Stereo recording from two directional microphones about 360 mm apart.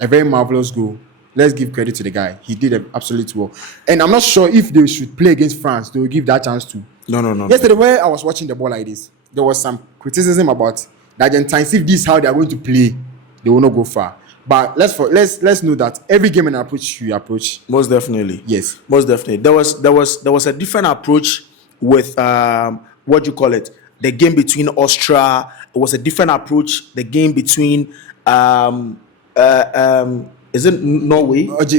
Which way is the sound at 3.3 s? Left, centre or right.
Centre.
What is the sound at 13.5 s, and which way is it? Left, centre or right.
Speech, centre.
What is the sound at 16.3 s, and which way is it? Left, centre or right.
Speech, centre.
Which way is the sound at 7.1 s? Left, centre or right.
Centre.